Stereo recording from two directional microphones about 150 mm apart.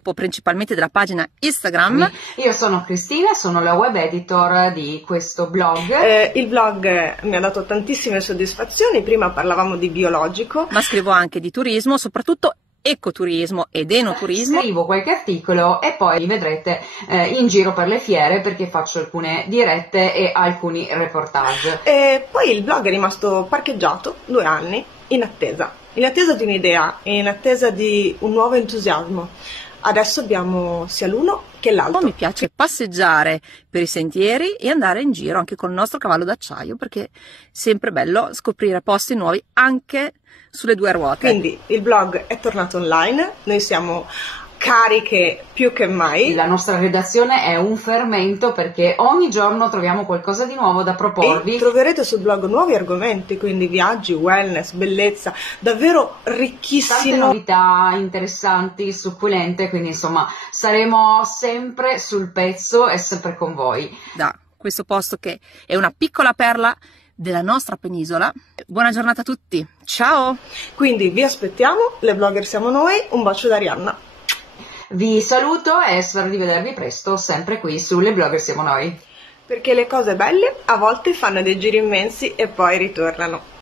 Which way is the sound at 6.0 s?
10° left (ahead or behind).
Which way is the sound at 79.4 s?
5° left (ahead or behind).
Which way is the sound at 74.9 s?
35° left (ahead or behind).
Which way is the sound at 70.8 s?
10° left (ahead or behind).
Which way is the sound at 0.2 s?
Centre (ahead or behind).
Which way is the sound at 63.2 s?
35° left (ahead or behind).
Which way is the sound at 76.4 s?
30° left (ahead or behind).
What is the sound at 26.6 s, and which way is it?
Speech, 10° left (ahead or behind).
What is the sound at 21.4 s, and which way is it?
Speech, 10° left (ahead or behind).